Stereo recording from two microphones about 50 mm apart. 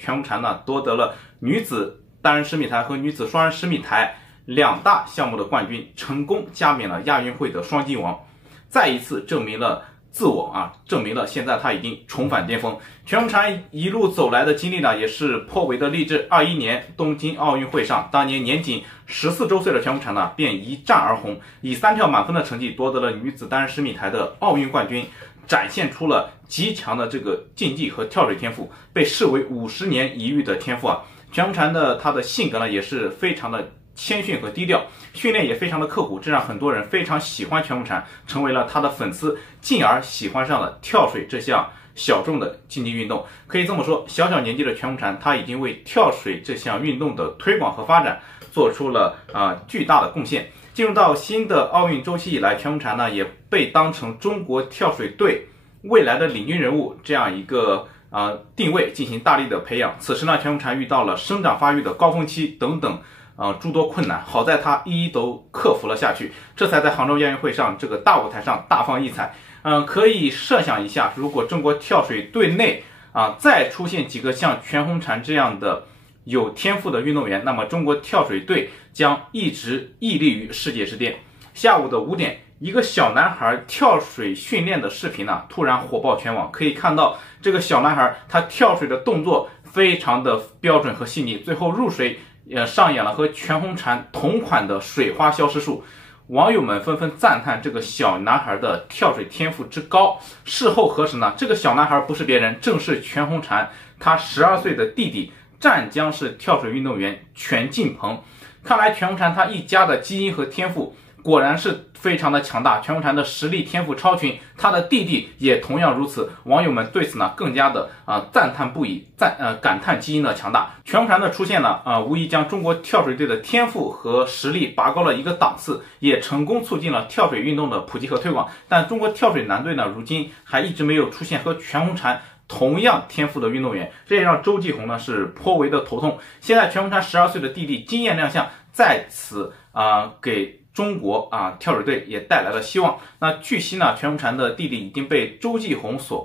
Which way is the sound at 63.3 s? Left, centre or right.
Left.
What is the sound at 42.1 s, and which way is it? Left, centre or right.
Speech, left.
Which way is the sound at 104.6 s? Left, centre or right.
Left.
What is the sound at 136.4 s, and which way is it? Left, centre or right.
Speech, left.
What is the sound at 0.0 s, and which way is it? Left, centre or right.
Speech, left.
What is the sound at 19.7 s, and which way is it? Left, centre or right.
Speech, left.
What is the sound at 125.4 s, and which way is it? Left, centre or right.
Speech, left.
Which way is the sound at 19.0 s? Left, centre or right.
Left.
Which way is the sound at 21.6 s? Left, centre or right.
Left.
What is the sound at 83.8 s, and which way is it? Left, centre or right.
Speech, left.